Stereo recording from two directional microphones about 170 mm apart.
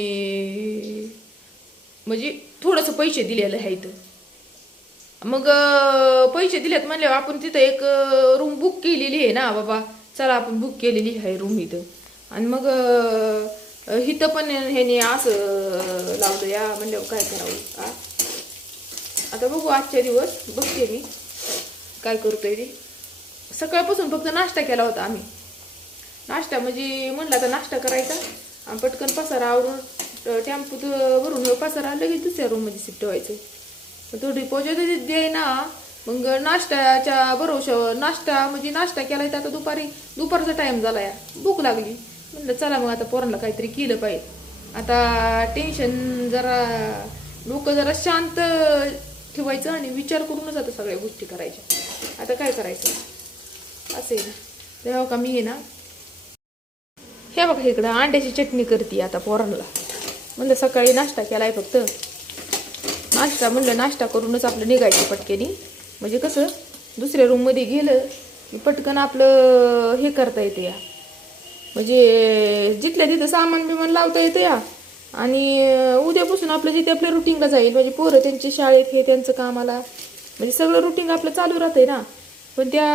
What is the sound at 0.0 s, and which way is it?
Music, 5° left (ahead or behind).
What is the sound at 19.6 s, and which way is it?
A woman's voice, 5° left (ahead or behind).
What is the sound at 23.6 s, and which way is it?
A woman's voice, 10° left (ahead or behind).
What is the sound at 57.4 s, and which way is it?
A woman's voice, 5° left (ahead or behind).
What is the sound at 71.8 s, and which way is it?
Speech, 15° right (ahead or behind).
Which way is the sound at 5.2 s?
5° left (ahead or behind).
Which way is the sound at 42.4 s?
5° left (ahead or behind).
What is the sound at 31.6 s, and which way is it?
A woman's voice, 10° left (ahead or behind).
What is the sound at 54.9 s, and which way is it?
Speech, 5° left (ahead or behind).